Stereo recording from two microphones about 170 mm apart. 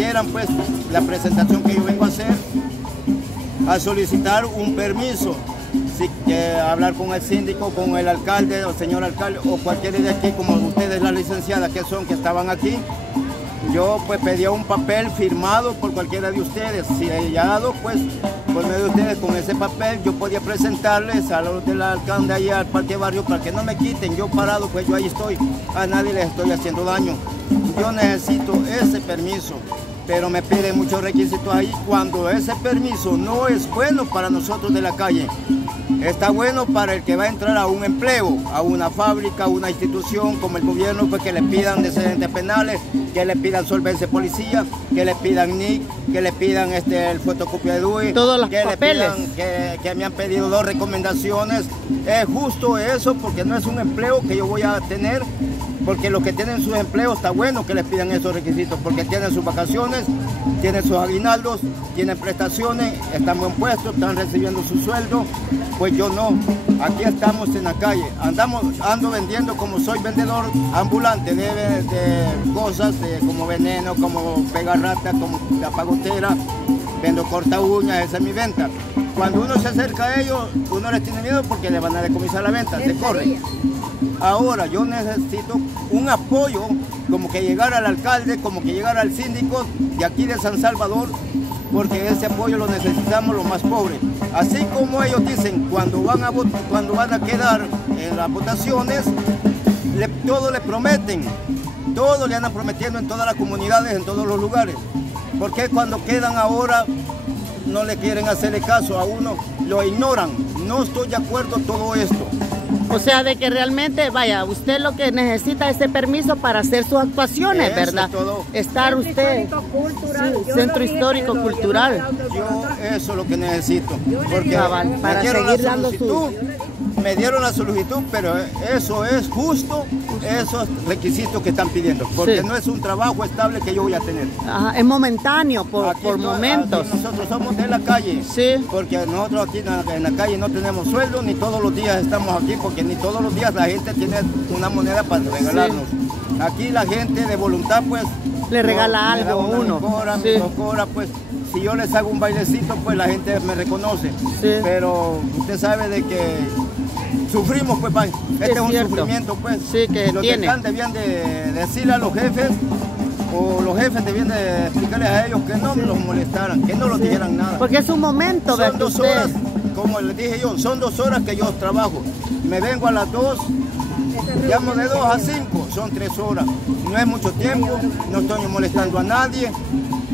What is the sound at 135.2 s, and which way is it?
Speech, 15° right (ahead or behind).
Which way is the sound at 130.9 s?
5° right (ahead or behind).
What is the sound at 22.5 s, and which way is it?
Speech, centre (ahead or behind).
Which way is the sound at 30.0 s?
Centre (ahead or behind).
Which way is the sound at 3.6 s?
Centre (ahead or behind).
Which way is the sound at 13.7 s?
5° right (ahead or behind).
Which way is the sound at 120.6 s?
10° right (ahead or behind).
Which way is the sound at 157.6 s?
5° right (ahead or behind).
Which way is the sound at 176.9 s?
Centre (ahead or behind).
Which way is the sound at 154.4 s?
10° right (ahead or behind).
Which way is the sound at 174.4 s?
5° right (ahead or behind).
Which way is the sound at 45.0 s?
5° right (ahead or behind).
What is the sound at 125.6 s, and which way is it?
Speech, 20° right (ahead or behind).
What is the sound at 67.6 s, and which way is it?
Speech, 5° right (ahead or behind).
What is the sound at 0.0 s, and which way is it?
Speech, centre (ahead or behind).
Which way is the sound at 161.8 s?
5° right (ahead or behind).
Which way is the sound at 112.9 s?
5° right (ahead or behind).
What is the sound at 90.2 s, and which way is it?
Music, 5° right (ahead or behind).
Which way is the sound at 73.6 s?
Centre (ahead or behind).